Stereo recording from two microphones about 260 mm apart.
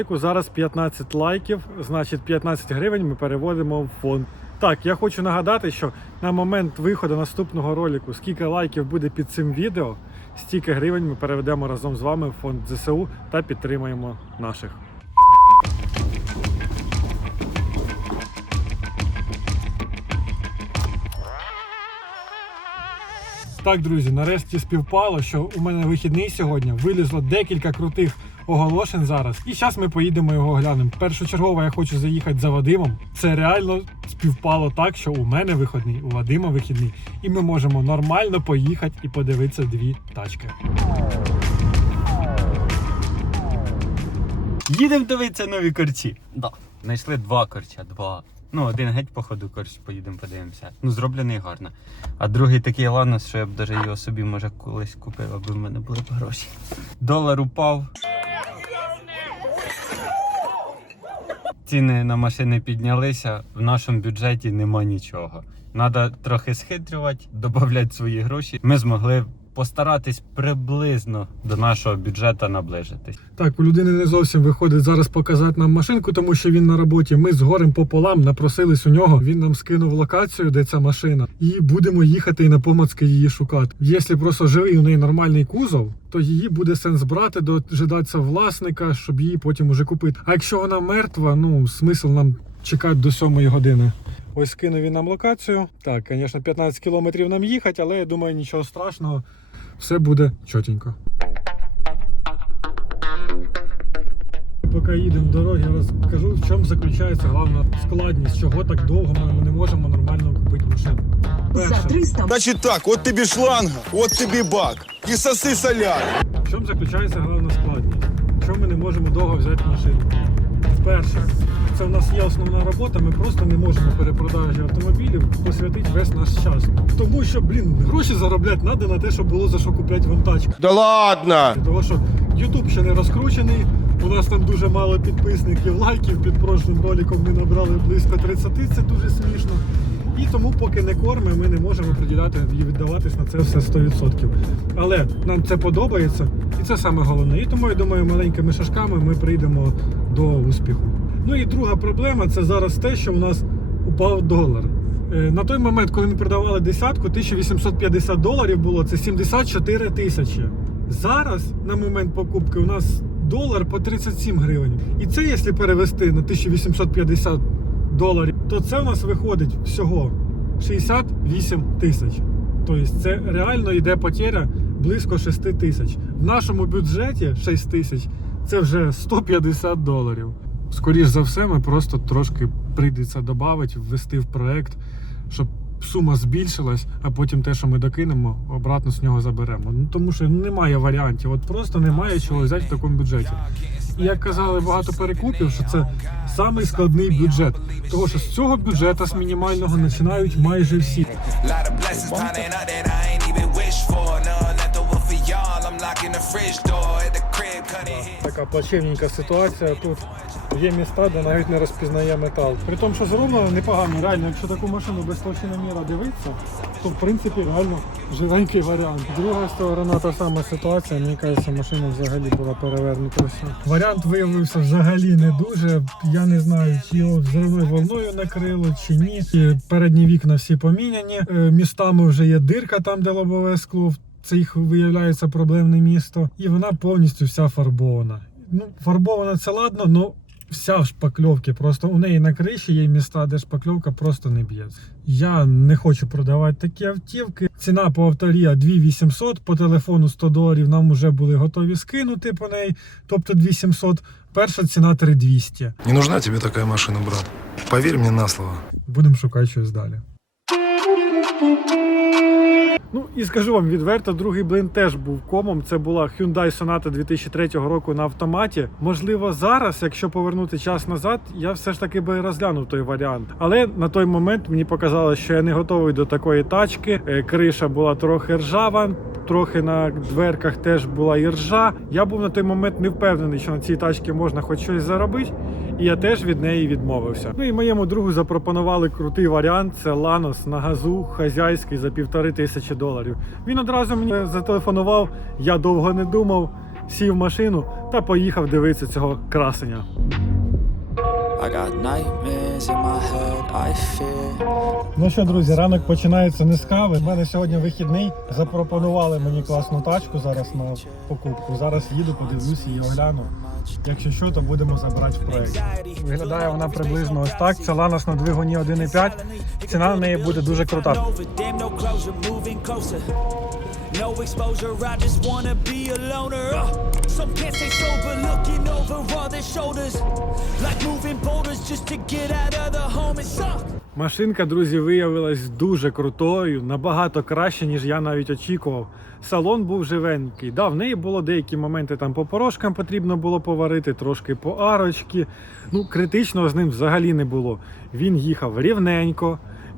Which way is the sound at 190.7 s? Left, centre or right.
Centre.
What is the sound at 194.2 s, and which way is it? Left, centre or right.
Speech, centre.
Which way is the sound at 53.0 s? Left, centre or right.
Centre.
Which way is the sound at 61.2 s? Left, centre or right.
Centre.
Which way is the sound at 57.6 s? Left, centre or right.
Centre.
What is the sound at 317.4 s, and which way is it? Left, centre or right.
Speech, centre.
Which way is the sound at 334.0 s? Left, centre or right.
Centre.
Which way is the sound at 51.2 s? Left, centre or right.
Centre.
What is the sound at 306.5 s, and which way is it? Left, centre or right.
Speech, centre.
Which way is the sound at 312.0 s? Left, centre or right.
Centre.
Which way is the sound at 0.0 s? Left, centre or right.
Centre.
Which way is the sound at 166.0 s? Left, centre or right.
Centre.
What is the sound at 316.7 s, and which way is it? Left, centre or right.
Speech, centre.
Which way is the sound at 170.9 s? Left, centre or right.
Centre.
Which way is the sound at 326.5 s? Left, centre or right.
Centre.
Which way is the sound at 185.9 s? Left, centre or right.
Centre.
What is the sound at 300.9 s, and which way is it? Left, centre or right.
Music, centre.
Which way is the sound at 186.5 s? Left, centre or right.
Centre.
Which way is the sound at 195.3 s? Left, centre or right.
Centre.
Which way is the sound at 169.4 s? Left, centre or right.
Centre.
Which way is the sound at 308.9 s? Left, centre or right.
Centre.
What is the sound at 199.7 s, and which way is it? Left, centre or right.
Music, centre.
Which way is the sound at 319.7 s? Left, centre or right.
Centre.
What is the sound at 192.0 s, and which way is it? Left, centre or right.
Speech, centre.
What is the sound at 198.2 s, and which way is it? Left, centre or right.
Speech, centre.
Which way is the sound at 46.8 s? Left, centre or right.
Centre.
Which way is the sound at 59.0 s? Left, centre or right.
Centre.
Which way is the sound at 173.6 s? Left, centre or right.
Centre.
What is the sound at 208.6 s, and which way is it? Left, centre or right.
Speech, left.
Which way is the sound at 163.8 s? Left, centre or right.
Centre.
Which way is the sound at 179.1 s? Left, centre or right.
Centre.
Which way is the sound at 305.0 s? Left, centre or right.
Centre.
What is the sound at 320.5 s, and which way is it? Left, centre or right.
Speech, centre.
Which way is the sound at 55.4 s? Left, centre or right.
Centre.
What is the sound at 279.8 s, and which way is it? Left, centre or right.
Speech, centre.